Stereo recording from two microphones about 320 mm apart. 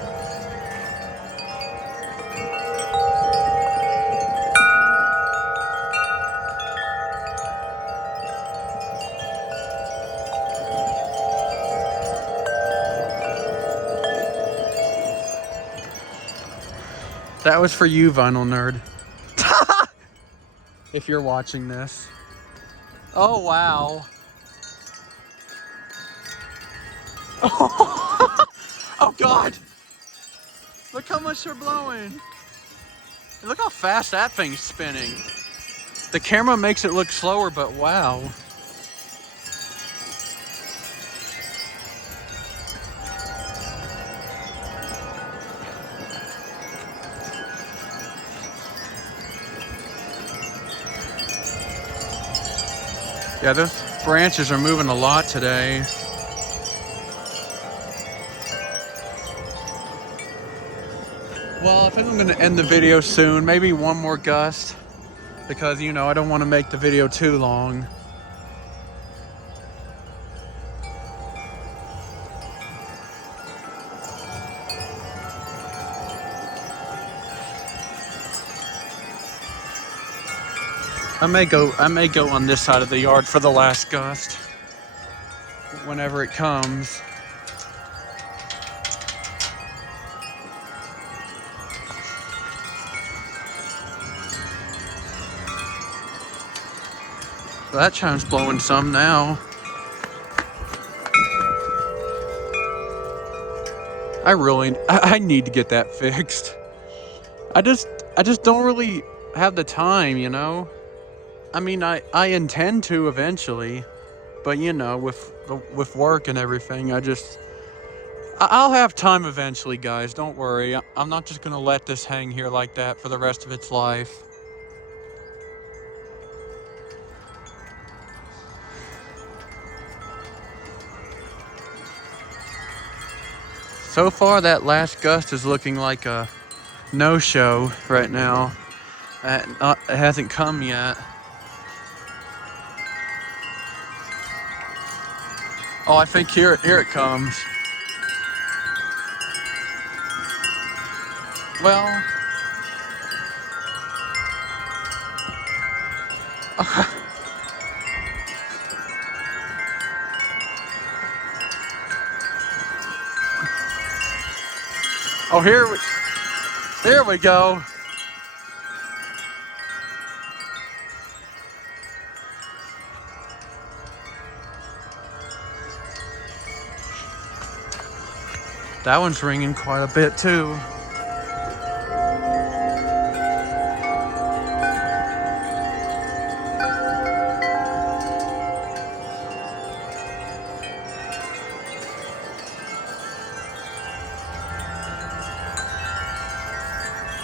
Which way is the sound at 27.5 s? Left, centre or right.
Centre.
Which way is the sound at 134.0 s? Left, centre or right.
Centre.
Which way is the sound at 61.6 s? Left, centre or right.
Right.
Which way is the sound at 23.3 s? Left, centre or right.
Centre.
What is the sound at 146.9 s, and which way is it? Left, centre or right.
Chime, centre.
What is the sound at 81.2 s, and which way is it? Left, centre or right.
Speech, centre.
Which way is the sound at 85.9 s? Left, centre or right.
Centre.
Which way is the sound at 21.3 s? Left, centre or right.
Centre.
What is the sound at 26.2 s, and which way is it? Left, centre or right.
Wind chime, centre.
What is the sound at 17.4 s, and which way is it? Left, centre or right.
Speech, centre.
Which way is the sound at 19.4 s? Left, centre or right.
Centre.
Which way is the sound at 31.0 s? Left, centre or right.
Centre.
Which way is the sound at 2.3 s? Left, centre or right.
Centre.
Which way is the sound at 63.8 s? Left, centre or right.
Centre.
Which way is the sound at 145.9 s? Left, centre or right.
Centre.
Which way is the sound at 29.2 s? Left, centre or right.
Centre.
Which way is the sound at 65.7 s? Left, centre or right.
Centre.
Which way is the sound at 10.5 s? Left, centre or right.
Centre.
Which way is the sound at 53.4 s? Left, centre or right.
Centre.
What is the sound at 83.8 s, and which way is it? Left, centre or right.
Speech, centre.